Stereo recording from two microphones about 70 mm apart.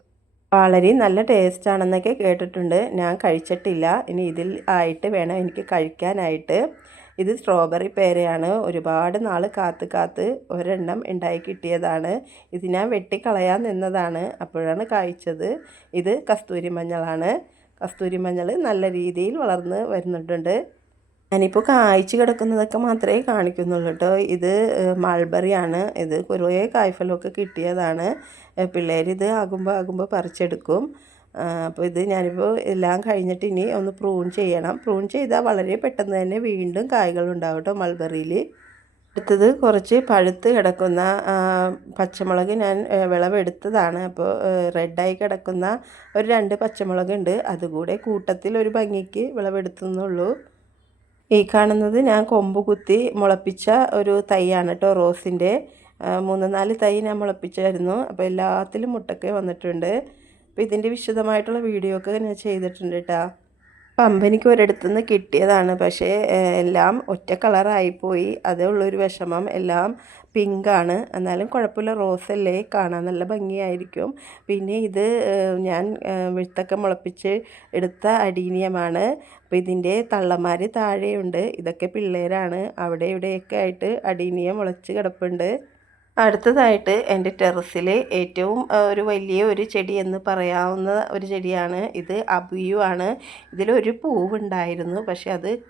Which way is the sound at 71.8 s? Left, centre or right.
Right.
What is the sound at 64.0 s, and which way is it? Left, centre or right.
A woman's voice, right.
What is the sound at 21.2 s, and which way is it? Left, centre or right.
Speech, right.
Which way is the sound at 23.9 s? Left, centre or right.
Right.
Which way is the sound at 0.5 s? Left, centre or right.
Right.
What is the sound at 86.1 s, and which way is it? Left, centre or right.
A woman's voice, centre.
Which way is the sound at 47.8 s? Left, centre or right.
Right.